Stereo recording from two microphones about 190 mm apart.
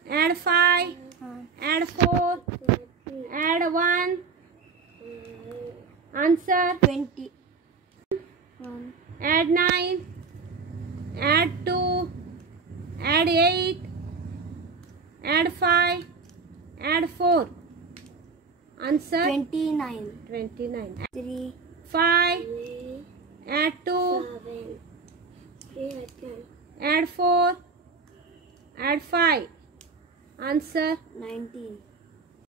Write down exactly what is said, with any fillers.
add five, add four, add one. Answer twenty. Add nine, add two, add eight, add five, add four. Answer twenty-nine. twenty-nine. three, five, add two, seven, add four, add five. Answer nineteen.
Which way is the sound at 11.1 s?
55° right (ahead or behind).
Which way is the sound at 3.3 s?
45° right (ahead or behind).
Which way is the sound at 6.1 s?
45° right (ahead or behind).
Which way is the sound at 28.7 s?
55° right (ahead or behind).